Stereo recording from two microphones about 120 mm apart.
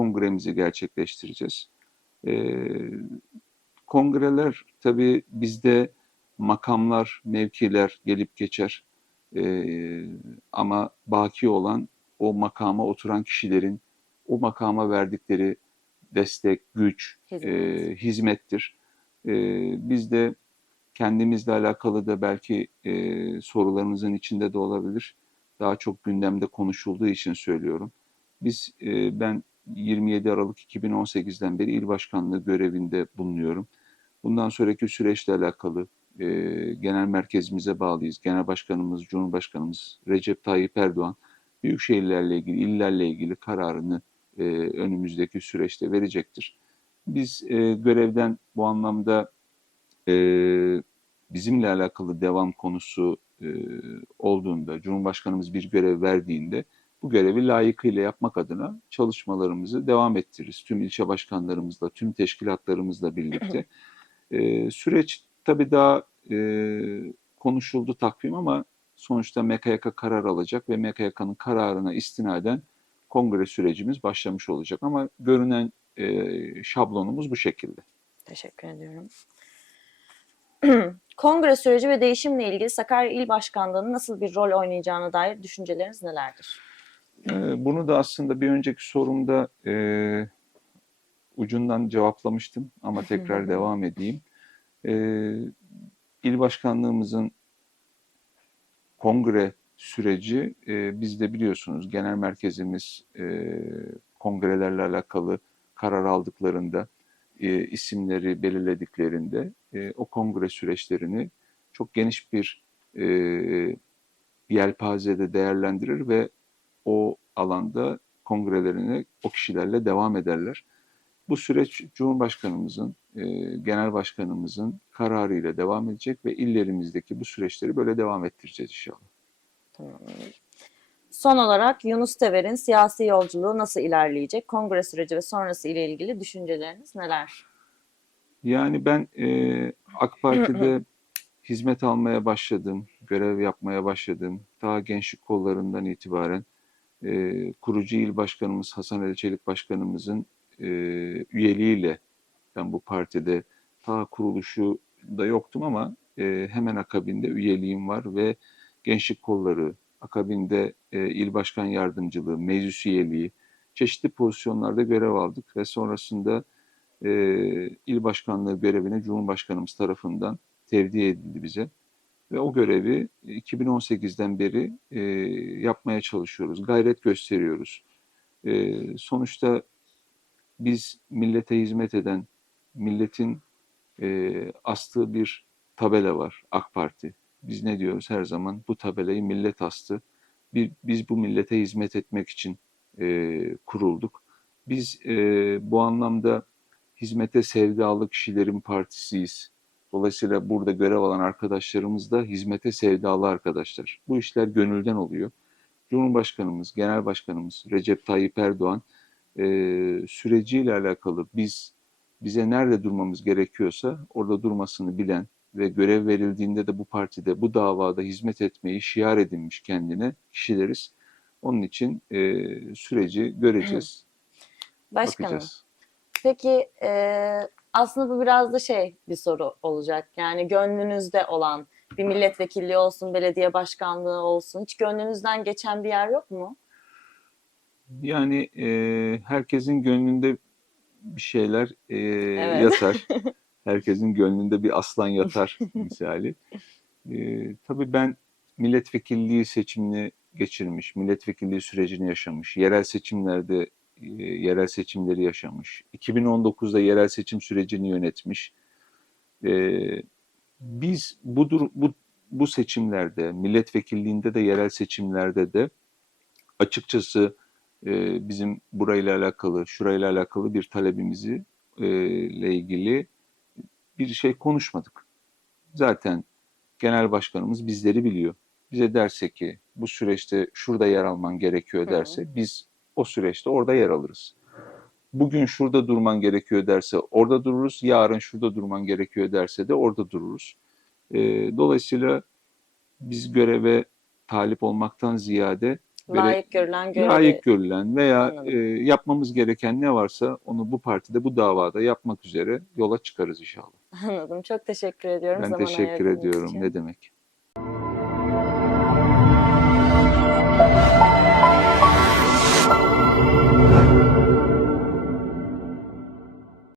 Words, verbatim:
kongremizi gerçekleştireceğiz. E, kongreler tabii bizde makamlar, mevkiler gelip geçer. E, ama baki olan o makama oturan kişilerin o makama verdikleri destek, güç, Hizmet. e, hizmettir. E, biz de kendimizle alakalı da belki e, sorularınızın içinde de olabilir. Daha çok gündemde konuşulduğu için söylüyorum. Biz, e, ben yirmi yedi Aralık iki bin on sekizden beri il başkanlığı görevinde bulunuyorum. Bundan sonraki süreçle alakalı e, genel merkezimize bağlıyız. Genel Başkanımız, Cumhurbaşkanımız Recep Tayyip Erdoğan büyükşehirlerle ilgili, illerle ilgili kararını e, önümüzdeki süreçte verecektir. Biz e, görevden bu anlamda e, bizimle alakalı devam konusu e, olduğunda, Cumhurbaşkanımız bir görev verdiğinde bu görevi layıkıyla yapmak adına çalışmalarımızı devam ettiririz. Tüm ilçe başkanlarımızla, tüm teşkilatlarımızla birlikte. E, süreç tabii daha e, konuşuldu takvim ama sonuçta M K Y K karar alacak ve M K Y K'nın kararına istinaden kongre sürecimiz başlamış olacak. Ama görünen e, şablonumuz bu şekilde. Teşekkür ediyorum. Kongre süreci ve değişimle ilgili Sakarya İl Başkanlığı'nın nasıl bir rol oynayacağına dair düşünceleriniz nelerdir? E, bunu da aslında bir önceki sorumda e, ucundan cevaplamıştım ama tekrar devam edeyim. E, İl Başkanlığımızın kongre süreci, e, biz de biliyorsunuz genel merkezimiz e, kongrelerle alakalı karar aldıklarında, e, isimleri belirlediklerinde e, o kongre süreçlerini çok geniş bir e, yelpazede değerlendirir ve o alanda kongrelerine o kişilerle devam ederler. Bu süreç Cumhurbaşkanımızın, e, Genel Başkanımızın kararıyla devam edecek ve illerimizdeki bu süreçleri böyle devam ettireceğiz inşallah. Tamam. Son olarak Yunus Tever'in siyasi yolculuğu nasıl ilerleyecek? Kongre süreci ve sonrası ile ilgili düşünceleriniz neler? Yani ben e, AK Parti'de hizmet almaya başladım, görev yapmaya başladım. Daha gençlik kollarından itibaren e, kurucu il başkanımız Hasan Ali Çelik Başkanımızın e, üyeliğiyle ben bu partide ta kuruluşu da yoktum ama e, hemen akabinde üyeliğim var ve gençlik kolları, akabinde e, il başkan yardımcılığı, meclis üyeliği, çeşitli pozisyonlarda görev aldık ve sonrasında e, il başkanlığı görevine Cumhurbaşkanımız tarafından tevdi edildi bize. Ve o görevi iki bin on sekizden beri e, yapmaya çalışıyoruz, gayret gösteriyoruz. E, sonuçta biz millete hizmet eden, milletin e, astığı bir tabela var, AK Parti. Biz ne diyoruz her zaman? Bu tabelayı millet astı. Bir, biz bu millete hizmet etmek için e, kurulduk. Biz e, bu anlamda hizmete sevdalı kişilerin partisiyiz. Dolayısıyla burada görev alan arkadaşlarımız da hizmete sevdalı arkadaşlar. Bu işler gönülden oluyor. Cumhurbaşkanımız, Genel Başkanımız Recep Tayyip Erdoğan e, süreciyle alakalı biz bize nerede durmamız gerekiyorsa orada durmasını bilen ve görev verildiğinde de bu partide, bu davada hizmet etmeyi şiar edinmiş kendine kişileriz. Onun için e, süreci göreceğiz. Başkanım, bakacağız. Peki e, aslında bu biraz da şey bir soru olacak. Yani gönlünüzde olan bir milletvekilliği olsun, belediye başkanlığı olsun, hiç gönlünüzden geçen bir yer yok mu? Yani e, herkesin gönlünde bir şeyler e, evet. yatar. Herkesin gönlünde bir aslan yatar misali. E, tabii ben milletvekilliği seçimini geçirmiş, milletvekilliği sürecini yaşamış, yerel seçimlerde e, yerel seçimleri yaşamış, iki bin on dokuzda yerel seçim sürecini yönetmiş. E, biz bu, bu, bu seçimlerde, milletvekilliğinde de yerel seçimlerde de açıkçası e, bizim burayla alakalı, şurayla alakalı bir talebimizi e, ile ilgili bir şey konuşmadık. Zaten genel başkanımız bizleri biliyor. Bize derse ki bu süreçte şurada yer alman gerekiyor derse hı hı. biz o süreçte orada yer alırız. Bugün şurada durman gerekiyor derse orada dururuz. Yarın şurada durman gerekiyor derse de orada dururuz. E, dolayısıyla biz göreve talip olmaktan ziyade layık görülen, görevi, layık görülen veya e, yapmamız gereken ne varsa onu bu partide, bu davada yapmak üzere yola çıkarız inşallah. Anladım. Çok teşekkür ediyorum. Ben zaman teşekkür ediyorum. için. Ne demek?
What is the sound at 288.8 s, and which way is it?
Speech, 40° right (ahead or behind).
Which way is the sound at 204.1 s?
40° right (ahead or behind).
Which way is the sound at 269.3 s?
30° right (ahead or behind).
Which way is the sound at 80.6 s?
40° right (ahead or behind).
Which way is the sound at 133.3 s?
25° right (ahead or behind).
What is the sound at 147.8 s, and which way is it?
Speech, 40° right (ahead or behind).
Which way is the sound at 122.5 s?
20° right (ahead or behind).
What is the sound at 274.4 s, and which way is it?
Speech, 35° right (ahead or behind).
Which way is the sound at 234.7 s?
40° right (ahead or behind).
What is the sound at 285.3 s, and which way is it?
Speech, 40° right (ahead or behind).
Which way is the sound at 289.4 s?
30° right (ahead or behind).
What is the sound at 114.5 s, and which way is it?
Speech, 40° right (ahead or behind).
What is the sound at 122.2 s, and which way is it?
Speech, 40° right (ahead or behind).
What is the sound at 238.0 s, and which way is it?
Speech, 45° right (ahead or behind).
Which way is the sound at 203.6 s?
50° right (ahead or behind).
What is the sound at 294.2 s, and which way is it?
Speech, 40° right (ahead or behind).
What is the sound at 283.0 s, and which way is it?
Speech, 40° right (ahead or behind).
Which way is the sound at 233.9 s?
25° right (ahead or behind).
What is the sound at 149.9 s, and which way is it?
Speech, 20° right (ahead or behind).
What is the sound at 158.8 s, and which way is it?
Speech, 50° right (ahead or behind).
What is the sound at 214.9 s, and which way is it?
Speech, 35° right (ahead or behind).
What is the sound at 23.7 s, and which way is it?
Speech, 30° right (ahead or behind).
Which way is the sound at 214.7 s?
15° right (ahead or behind).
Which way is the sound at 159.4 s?
35° right (ahead or behind).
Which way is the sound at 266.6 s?
50° right (ahead or behind).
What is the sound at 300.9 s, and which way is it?
Speech, 35° right (ahead or behind).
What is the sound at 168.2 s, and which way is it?
Speech, 30° right (ahead or behind).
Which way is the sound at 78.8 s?
25° right (ahead or behind).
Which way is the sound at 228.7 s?
40° right (ahead or behind).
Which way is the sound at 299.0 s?
25° right (ahead or behind).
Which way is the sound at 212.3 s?
35° right (ahead or behind).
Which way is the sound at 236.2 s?
20° right (ahead or behind).